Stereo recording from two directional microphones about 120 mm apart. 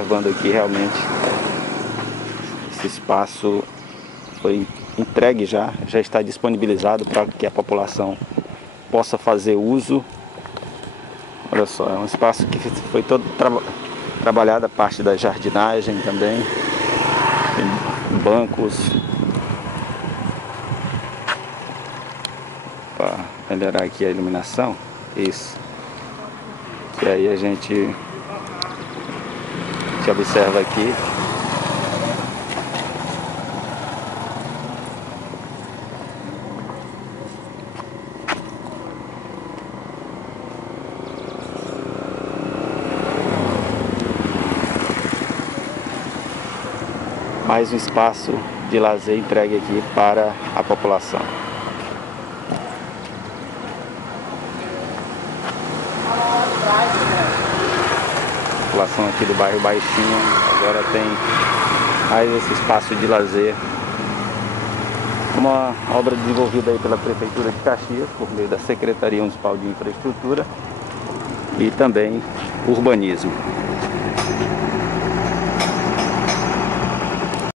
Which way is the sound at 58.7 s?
20° right (ahead or behind).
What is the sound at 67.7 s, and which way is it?
Speech, 25° right (ahead or behind).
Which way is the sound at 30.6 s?
20° left (ahead or behind).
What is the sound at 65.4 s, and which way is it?
Speech, 20° right (ahead or behind).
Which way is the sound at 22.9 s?
20° right (ahead or behind).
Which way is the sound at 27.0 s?
15° right (ahead or behind).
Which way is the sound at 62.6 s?
20° right (ahead or behind).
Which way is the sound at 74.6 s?
20° left (ahead or behind).